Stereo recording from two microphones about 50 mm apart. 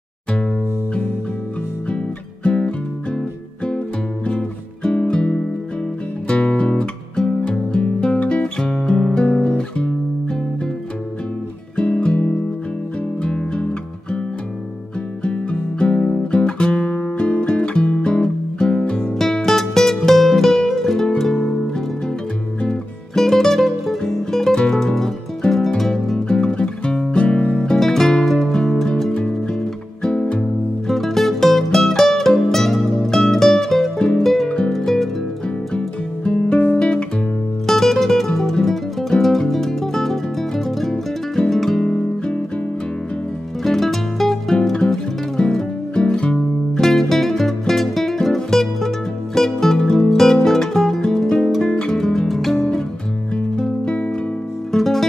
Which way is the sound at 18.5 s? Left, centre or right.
Centre.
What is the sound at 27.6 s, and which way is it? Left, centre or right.
Music, centre.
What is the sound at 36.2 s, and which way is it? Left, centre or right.
Music, centre.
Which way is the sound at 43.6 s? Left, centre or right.
Centre.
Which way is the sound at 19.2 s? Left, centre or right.
Centre.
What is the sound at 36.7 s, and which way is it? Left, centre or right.
Music, centre.